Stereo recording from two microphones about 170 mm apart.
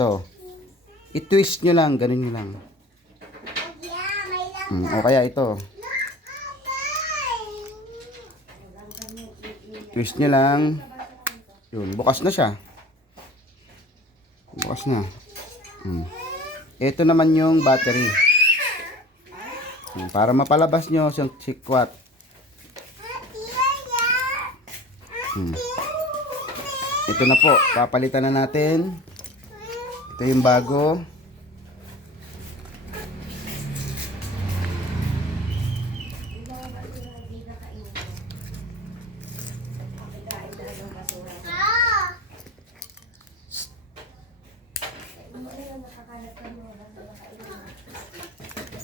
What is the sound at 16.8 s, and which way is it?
Speech, 35° left (ahead or behind).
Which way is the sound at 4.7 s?
30° left (ahead or behind).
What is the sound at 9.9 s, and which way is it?
A child's voice, 30° left (ahead or behind).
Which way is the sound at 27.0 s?
35° left (ahead or behind).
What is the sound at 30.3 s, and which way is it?
Speech, 30° left (ahead or behind).